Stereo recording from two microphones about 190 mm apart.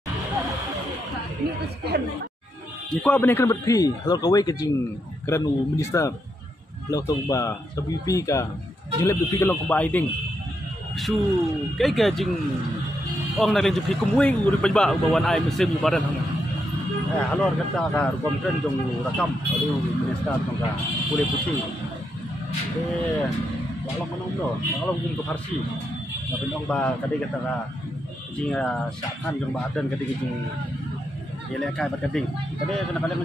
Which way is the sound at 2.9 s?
5° left (ahead or behind).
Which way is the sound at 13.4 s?
Centre (ahead or behind).